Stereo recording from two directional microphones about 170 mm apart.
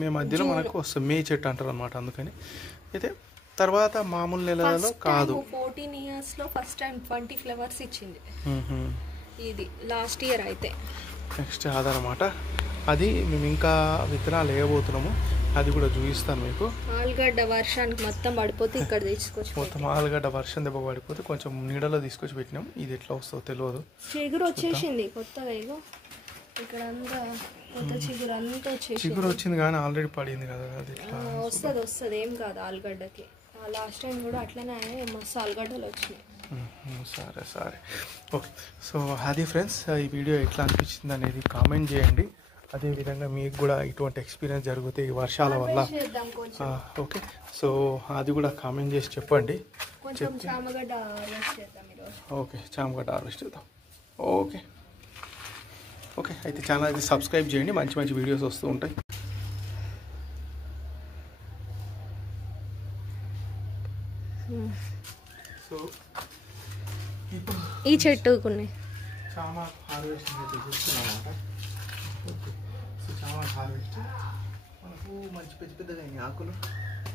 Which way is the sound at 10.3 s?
50° right (ahead or behind).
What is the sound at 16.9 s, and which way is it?
A woman's voice, 50° right (ahead or behind).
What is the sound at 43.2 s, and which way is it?
Speech, centre (ahead or behind).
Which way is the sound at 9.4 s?
60° right (ahead or behind).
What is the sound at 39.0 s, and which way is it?
Speech, 5° left (ahead or behind).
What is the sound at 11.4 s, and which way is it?
Speech, 10° left (ahead or behind).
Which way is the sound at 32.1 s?
40° right (ahead or behind).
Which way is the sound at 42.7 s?
20° right (ahead or behind).